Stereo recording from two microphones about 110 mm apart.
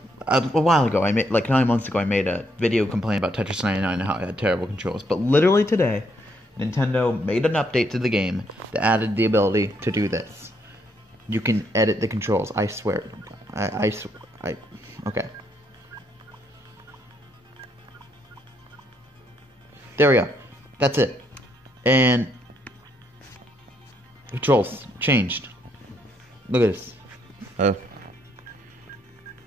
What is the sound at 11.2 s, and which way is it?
Speech, 20° right (ahead or behind).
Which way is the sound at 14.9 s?
25° right (ahead or behind).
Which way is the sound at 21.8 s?
20° right (ahead or behind).